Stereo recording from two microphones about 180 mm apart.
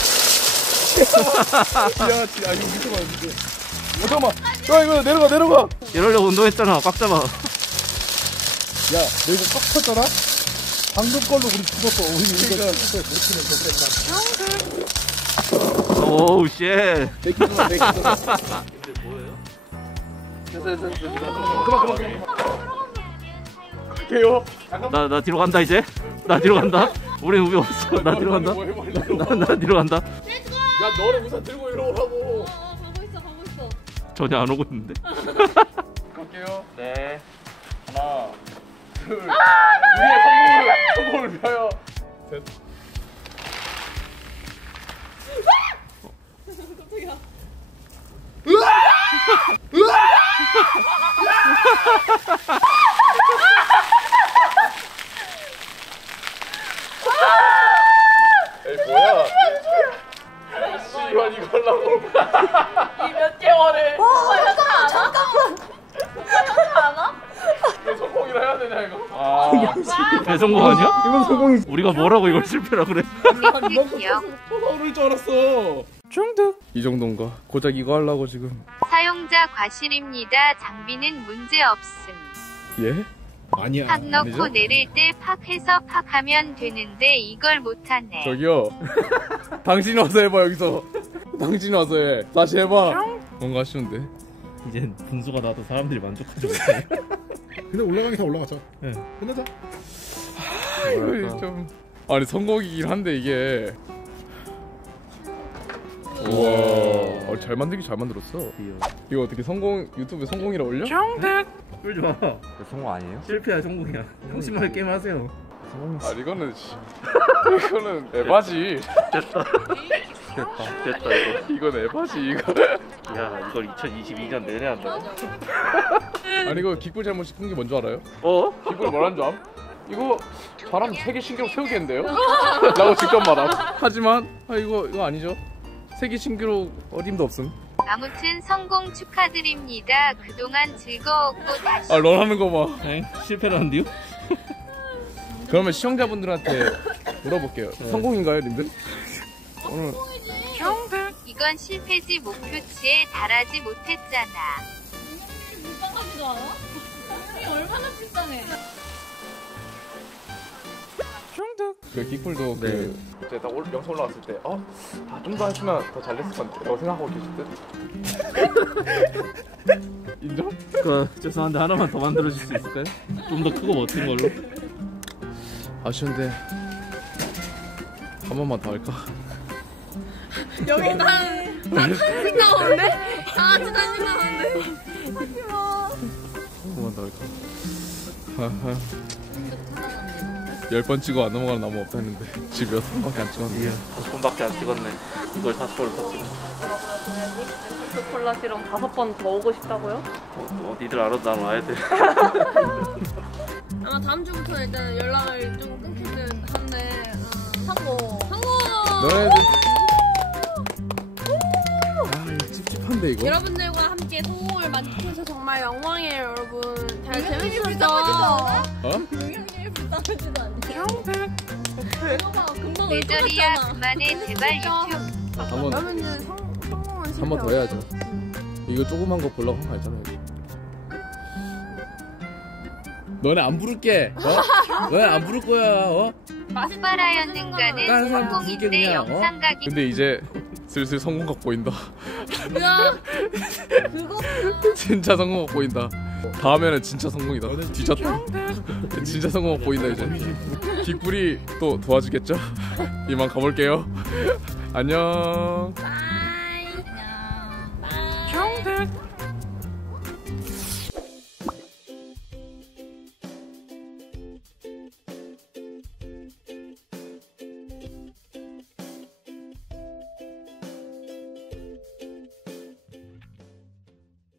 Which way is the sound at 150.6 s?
5° left (ahead or behind).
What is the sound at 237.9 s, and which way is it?
Speech, 50° left (ahead or behind).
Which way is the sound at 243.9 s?
20° left (ahead or behind).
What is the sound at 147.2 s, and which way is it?
A woman's voice, 5° right (ahead or behind).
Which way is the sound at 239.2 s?
5° left (ahead or behind).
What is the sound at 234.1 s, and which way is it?
Speech, 20° left (ahead or behind).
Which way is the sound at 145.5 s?
Centre (ahead or behind).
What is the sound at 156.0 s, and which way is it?
Music, 35° left (ahead or behind).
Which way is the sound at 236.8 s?
5° left (ahead or behind).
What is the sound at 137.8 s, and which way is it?
A woman's voice, centre (ahead or behind).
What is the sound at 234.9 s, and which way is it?
Speech, 50° left (ahead or behind).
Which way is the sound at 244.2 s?
Centre (ahead or behind).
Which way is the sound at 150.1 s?
25° left (ahead or behind).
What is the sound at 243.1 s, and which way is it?
Gasp, centre (ahead or behind).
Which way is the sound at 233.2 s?
45° left (ahead or behind).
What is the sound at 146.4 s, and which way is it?
Speech, 70° left (ahead or behind).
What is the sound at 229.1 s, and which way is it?
Speech, 25° left (ahead or behind).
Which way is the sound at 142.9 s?
40° left (ahead or behind).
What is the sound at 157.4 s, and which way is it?
Speech, 60° left (ahead or behind).